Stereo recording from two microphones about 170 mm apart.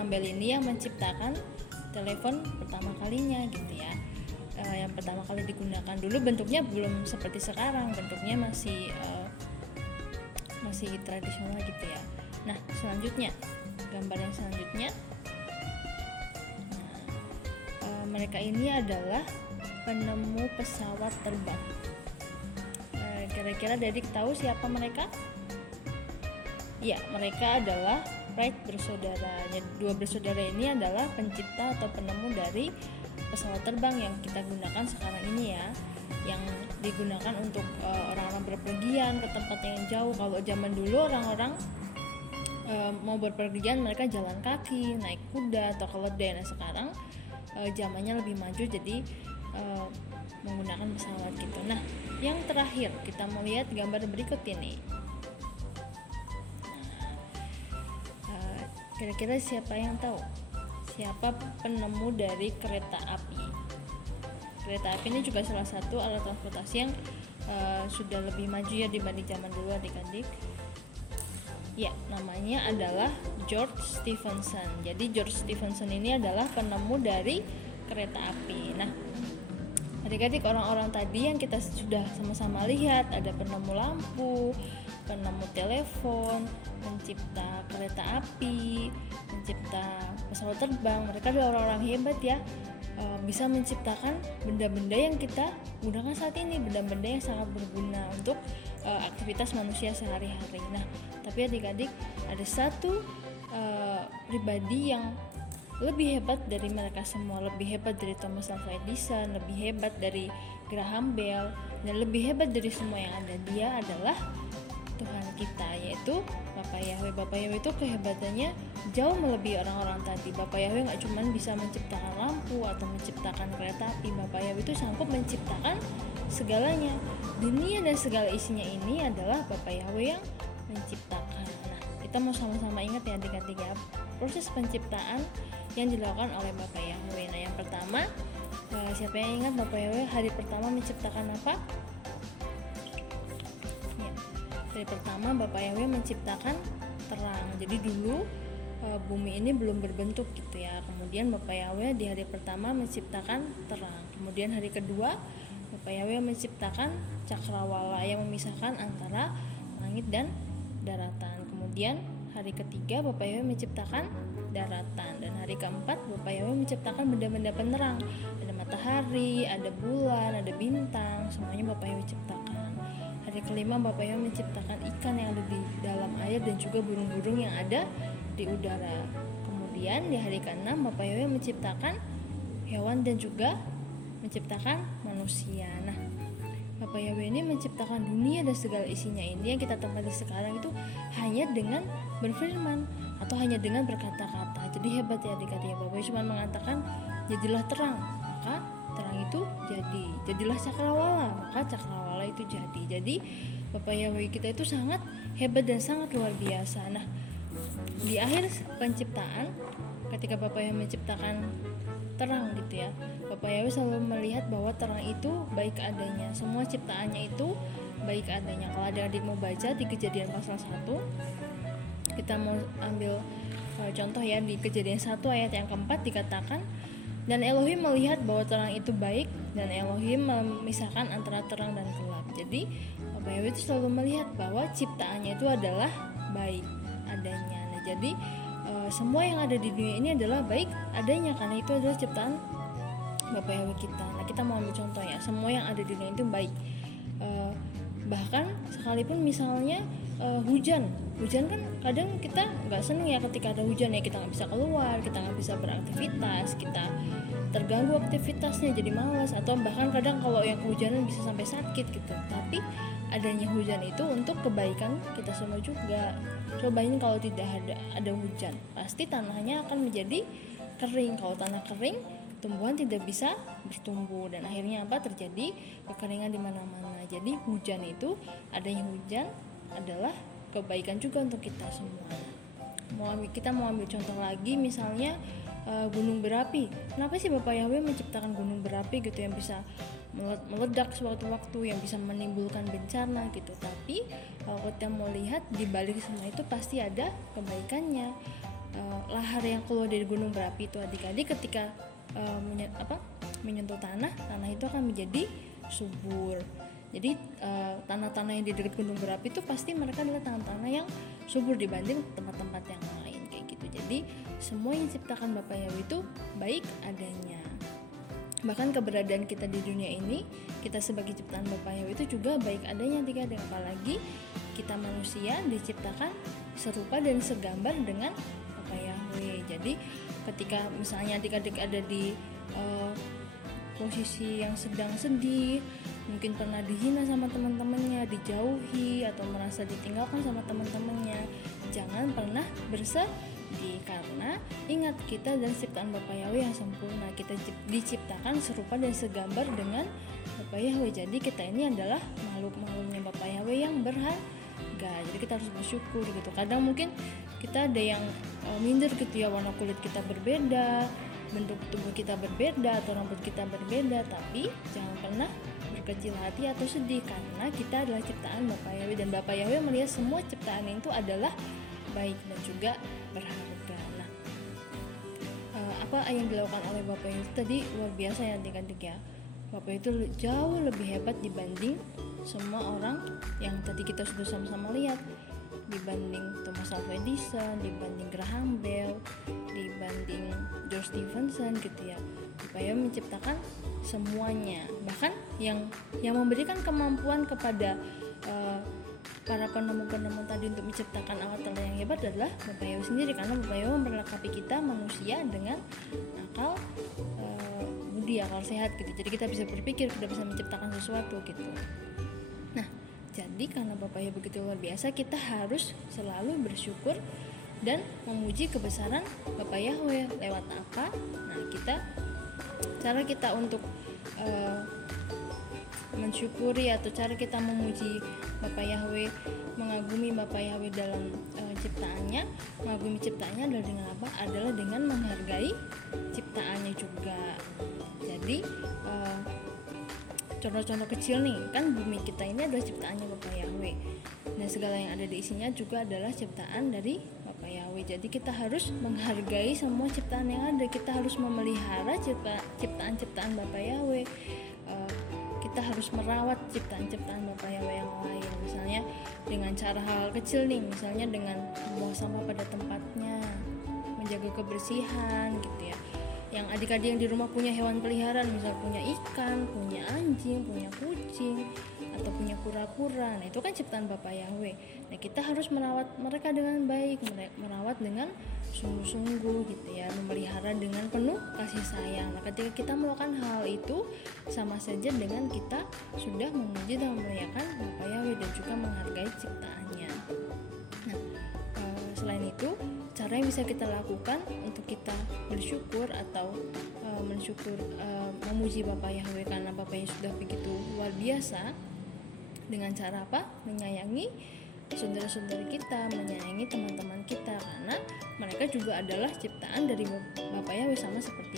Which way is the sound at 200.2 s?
45° left (ahead or behind).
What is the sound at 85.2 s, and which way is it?
A woman's voice, 45° left (ahead or behind).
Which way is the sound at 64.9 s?
50° left (ahead or behind).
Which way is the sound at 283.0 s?
45° left (ahead or behind).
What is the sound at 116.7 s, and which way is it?
Speech, 50° left (ahead or behind).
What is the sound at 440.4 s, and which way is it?
Speech, 50° left (ahead or behind).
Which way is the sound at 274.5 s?
45° left (ahead or behind).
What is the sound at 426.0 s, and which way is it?
Speech, 45° left (ahead or behind).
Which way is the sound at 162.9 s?
45° left (ahead or behind).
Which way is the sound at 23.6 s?
45° left (ahead or behind).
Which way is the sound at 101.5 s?
45° left (ahead or behind).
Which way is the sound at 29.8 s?
45° left (ahead or behind).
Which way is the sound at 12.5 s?
50° left (ahead or behind).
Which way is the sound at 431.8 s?
50° left (ahead or behind).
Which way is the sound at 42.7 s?
45° left (ahead or behind).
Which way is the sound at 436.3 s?
50° left (ahead or behind).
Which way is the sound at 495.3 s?
50° left (ahead or behind).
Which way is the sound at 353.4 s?
45° left (ahead or behind).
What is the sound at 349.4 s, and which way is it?
Speech, 45° left (ahead or behind).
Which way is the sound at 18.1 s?
50° left (ahead or behind).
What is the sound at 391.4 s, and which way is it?
Speech, 45° left (ahead or behind).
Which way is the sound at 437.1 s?
50° left (ahead or behind).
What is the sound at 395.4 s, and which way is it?
Speech, 45° left (ahead or behind).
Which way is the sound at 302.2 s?
50° left (ahead or behind).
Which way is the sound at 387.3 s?
45° left (ahead or behind).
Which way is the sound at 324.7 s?
50° left (ahead or behind).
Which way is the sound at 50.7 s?
50° left (ahead or behind).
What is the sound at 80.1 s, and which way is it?
A woman's voice, 45° left (ahead or behind).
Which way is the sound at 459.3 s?
50° left (ahead or behind).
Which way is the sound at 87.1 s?
45° left (ahead or behind).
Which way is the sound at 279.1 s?
45° left (ahead or behind).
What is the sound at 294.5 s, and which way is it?
Speech, 50° left (ahead or behind).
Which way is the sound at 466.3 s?
50° left (ahead or behind).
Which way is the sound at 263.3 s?
45° left (ahead or behind).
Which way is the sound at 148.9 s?
50° left (ahead or behind).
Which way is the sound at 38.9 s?
45° left (ahead or behind).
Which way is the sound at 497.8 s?
50° left (ahead or behind).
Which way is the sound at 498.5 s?
50° left (ahead or behind).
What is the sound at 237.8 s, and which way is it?
A woman's voice, 45° left (ahead or behind).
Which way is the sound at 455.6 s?
50° left (ahead or behind).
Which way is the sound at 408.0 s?
45° left (ahead or behind).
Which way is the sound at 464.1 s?
45° left (ahead or behind).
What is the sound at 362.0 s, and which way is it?
Speech, 45° left (ahead or behind).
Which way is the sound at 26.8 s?
45° left (ahead or behind).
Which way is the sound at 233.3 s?
50° left (ahead or behind).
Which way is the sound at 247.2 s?
45° left (ahead or behind).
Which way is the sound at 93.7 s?
45° left (ahead or behind).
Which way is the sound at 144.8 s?
55° left (ahead or behind).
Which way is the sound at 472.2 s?
50° left (ahead or behind).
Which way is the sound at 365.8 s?
45° left (ahead or behind).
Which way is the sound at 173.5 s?
45° left (ahead or behind).